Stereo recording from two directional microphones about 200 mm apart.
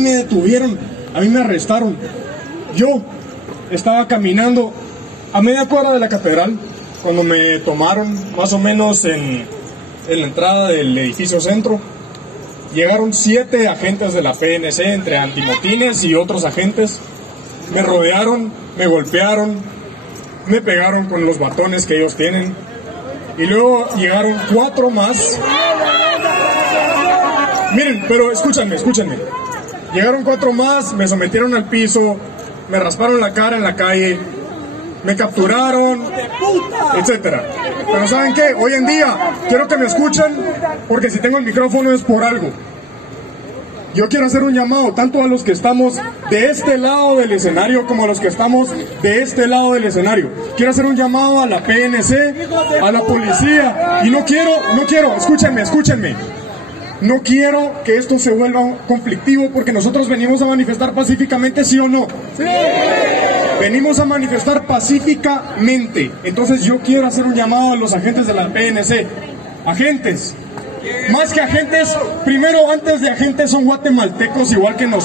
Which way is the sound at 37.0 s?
55° right (ahead or behind).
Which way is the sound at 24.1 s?
55° right (ahead or behind).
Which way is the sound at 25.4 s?
60° left (ahead or behind).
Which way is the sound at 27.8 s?
50° right (ahead or behind).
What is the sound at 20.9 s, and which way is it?
A man's voice, 55° right (ahead or behind).